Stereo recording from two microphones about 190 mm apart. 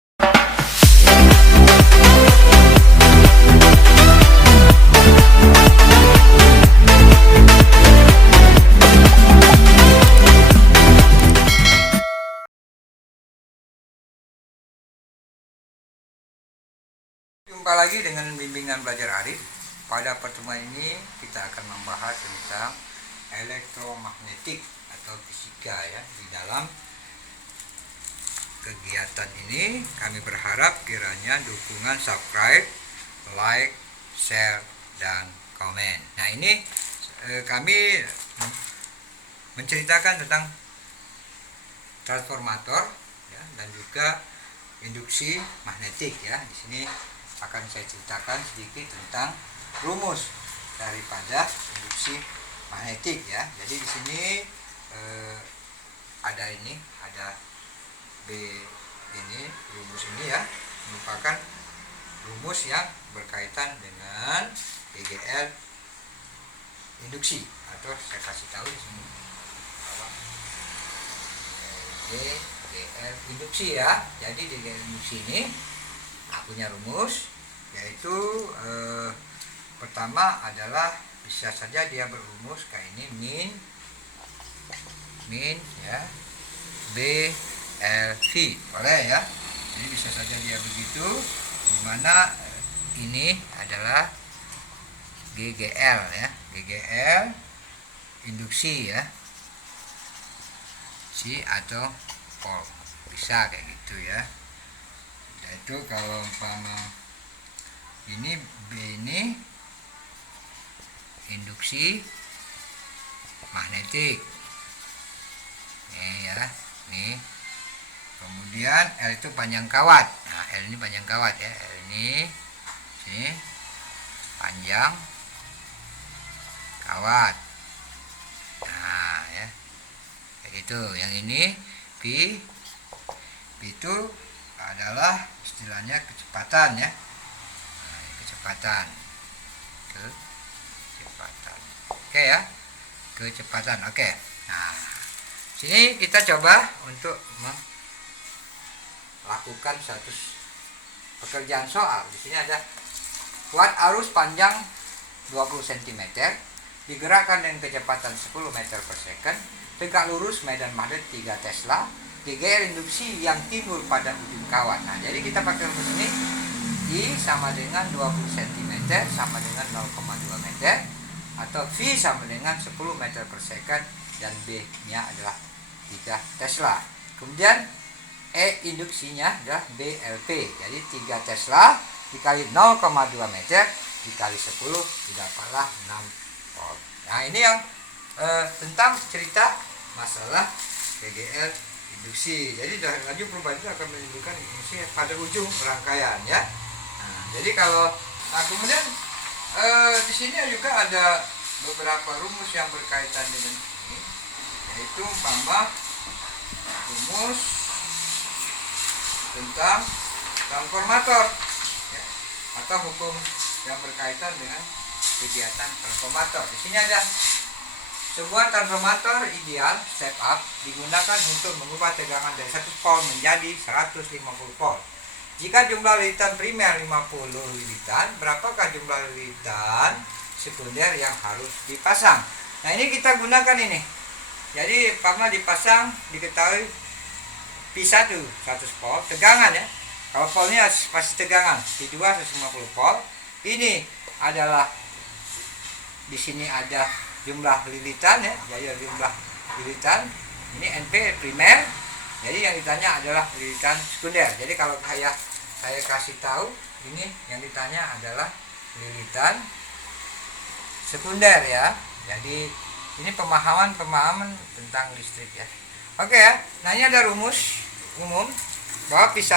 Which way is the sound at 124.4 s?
65° right (ahead or behind).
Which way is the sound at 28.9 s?
60° right (ahead or behind).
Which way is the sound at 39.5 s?
65° right (ahead or behind).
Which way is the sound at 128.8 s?
65° right (ahead or behind).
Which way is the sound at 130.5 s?
65° right (ahead or behind).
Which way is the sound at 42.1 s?
60° right (ahead or behind).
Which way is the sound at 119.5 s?
65° right (ahead or behind).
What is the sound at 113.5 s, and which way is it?
Speech, 65° right (ahead or behind).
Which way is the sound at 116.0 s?
60° right (ahead or behind).